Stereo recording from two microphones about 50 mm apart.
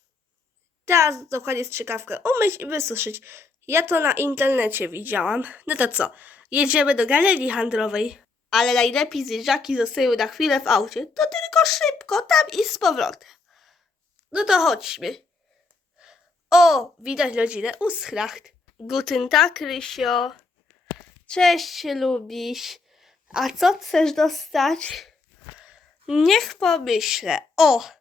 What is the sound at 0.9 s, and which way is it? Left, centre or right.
A woman's voice, right.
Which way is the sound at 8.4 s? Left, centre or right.
Centre.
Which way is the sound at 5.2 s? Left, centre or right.
Right.